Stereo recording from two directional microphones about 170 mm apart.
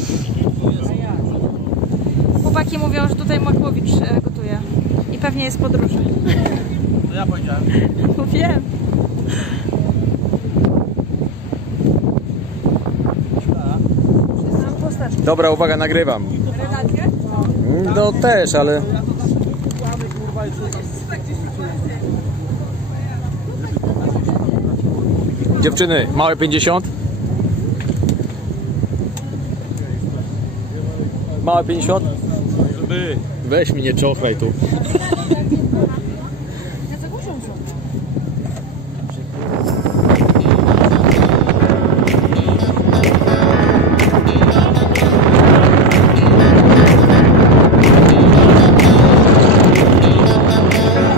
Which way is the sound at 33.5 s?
65° right (ahead or behind).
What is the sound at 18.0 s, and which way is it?
Speech, 25° right (ahead or behind).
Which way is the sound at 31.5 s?
10° right (ahead or behind).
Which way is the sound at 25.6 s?
25° right (ahead or behind).